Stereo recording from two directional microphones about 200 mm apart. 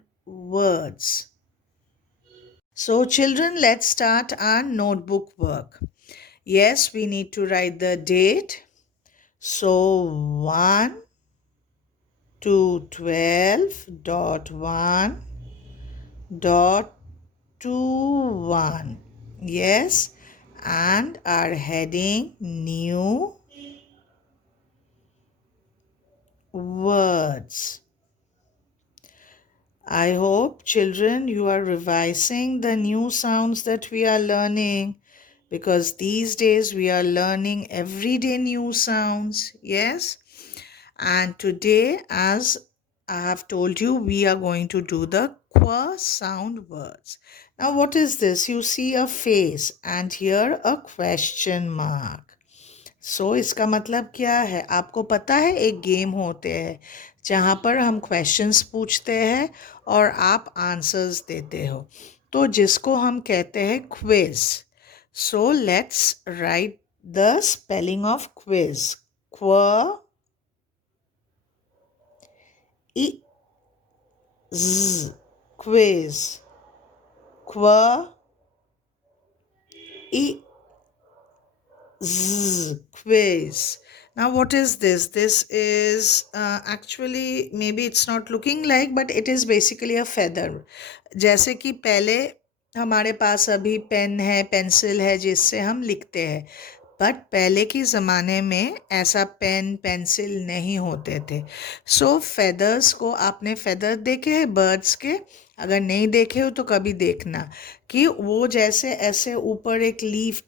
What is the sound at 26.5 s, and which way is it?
Speech, 40° left (ahead or behind).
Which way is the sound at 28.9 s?
45° left (ahead or behind).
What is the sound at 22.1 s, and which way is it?
Speech, 40° left (ahead or behind).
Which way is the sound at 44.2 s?
50° left (ahead or behind).